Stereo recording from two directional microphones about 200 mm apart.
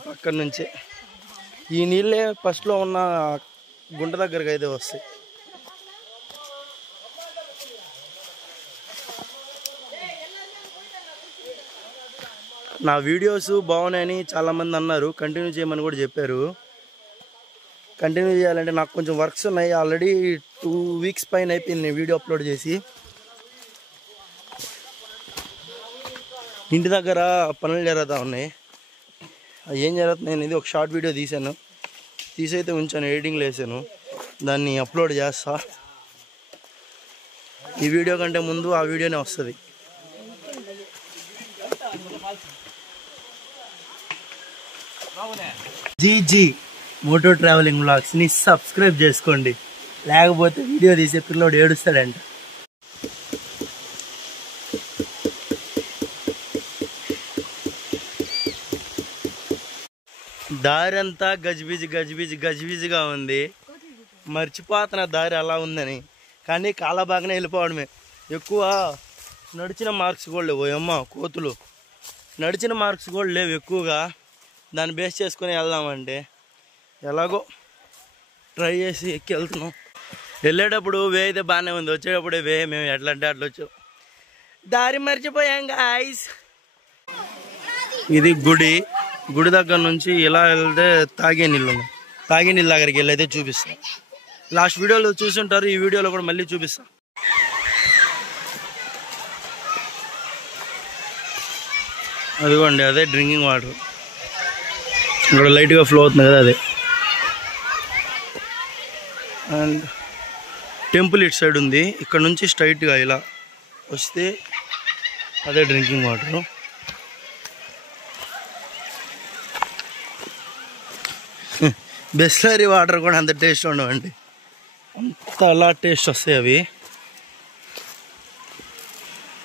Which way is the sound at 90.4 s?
35° left (ahead or behind).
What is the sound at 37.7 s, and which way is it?
Speech, centre (ahead or behind).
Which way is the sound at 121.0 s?
20° right (ahead or behind).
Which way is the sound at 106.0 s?
10° right (ahead or behind).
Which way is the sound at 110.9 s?
5° right (ahead or behind).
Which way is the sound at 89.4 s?
5° right (ahead or behind).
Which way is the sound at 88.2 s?
35° left (ahead or behind).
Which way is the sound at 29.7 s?
10° right (ahead or behind).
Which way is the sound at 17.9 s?
Centre (ahead or behind).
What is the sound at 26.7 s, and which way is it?
Speech, 5° left (ahead or behind).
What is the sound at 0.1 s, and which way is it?
A man's voice, 5° left (ahead or behind).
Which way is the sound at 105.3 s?
5° right (ahead or behind).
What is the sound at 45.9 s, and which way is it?
Speech, 15° right (ahead or behind).